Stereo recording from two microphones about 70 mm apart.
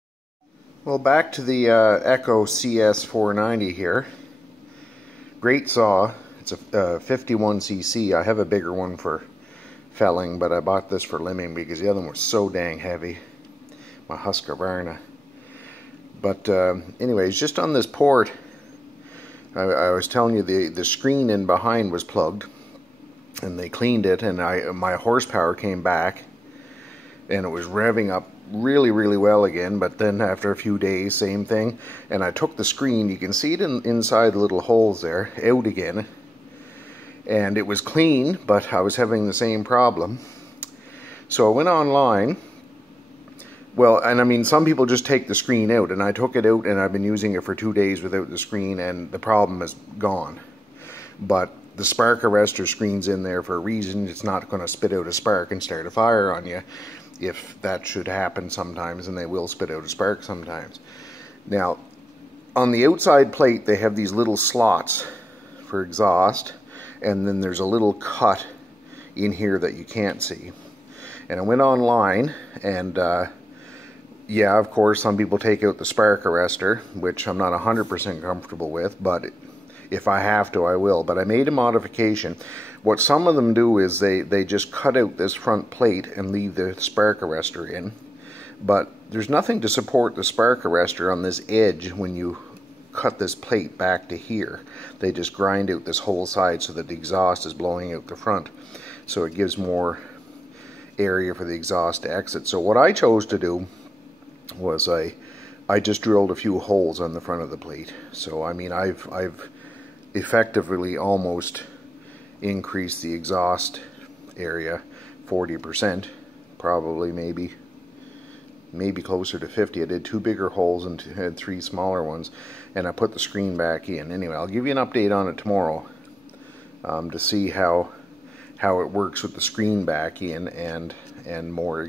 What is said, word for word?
Well, back to the uh, Echo C S four ninety here. Great saw. It's a uh, fifty-one C C. I have a bigger one for felling, but I bought this for limbing because the other one was so dang heavy. My Husqvarna. But uh, anyways, just on this port, I, I was telling you the the screen in behind was plugged, and they cleaned it, and I my horsepower came back, and it was revving up really really well again. But then after a few days, same thing, and I took the screen, you can see it in, inside the little holes there, out again, and it was clean, but I was having the same problem. So I went online. Well, and I mean, some people just take the screen out, and I took it out, and I've been using it for two days without the screen, and the problem is gone. But the spark arrestor screen's in there for a reason. It's not going to spit out a spark and start a fire on you, if that should happen sometimes, and they will spit out a spark sometimes. Now, on the outside plate, they have these little slots for exhaust, and then there's a little cut in here that you can't see. And I went online, and uh, yeah, of course, some people take out the spark arrestor, which I'm not one hundred percent comfortable with, but if I have to, I will. But I made a modification. What some of them do is they, they just cut out this front plate and leave the spark arrestor in. But there's nothing to support the spark arrestor on this edge when you cut this plate back to here. They just grind out this whole side so that the exhaust is blowing out the front. So it gives more area for the exhaust to exit. So what I chose to do was I I just drilled a few holes on the front of the plate. So I mean I've I've effectively almost increased the exhaust area forty percent, probably maybe maybe closer to fifty. I did two bigger holes and had three smaller ones, and I put the screen back in. Anyway, I'll give you an update on it tomorrow um, to see how how it works with the screen back in and and more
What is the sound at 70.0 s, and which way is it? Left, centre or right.
Speech, right.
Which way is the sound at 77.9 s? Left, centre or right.
Left.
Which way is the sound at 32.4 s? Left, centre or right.
Centre.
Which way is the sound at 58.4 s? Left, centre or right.
Centre.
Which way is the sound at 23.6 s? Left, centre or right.
Left.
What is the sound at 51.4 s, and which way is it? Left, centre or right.
Speech, left.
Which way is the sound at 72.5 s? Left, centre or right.
Right.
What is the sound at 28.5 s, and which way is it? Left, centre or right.
Speech, centre.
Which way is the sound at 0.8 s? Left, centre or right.
Centre.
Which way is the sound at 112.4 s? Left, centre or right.
Left.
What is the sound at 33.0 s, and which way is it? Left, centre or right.
Speech, right.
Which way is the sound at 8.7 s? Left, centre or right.
Centre.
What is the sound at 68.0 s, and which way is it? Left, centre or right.
Speech, right.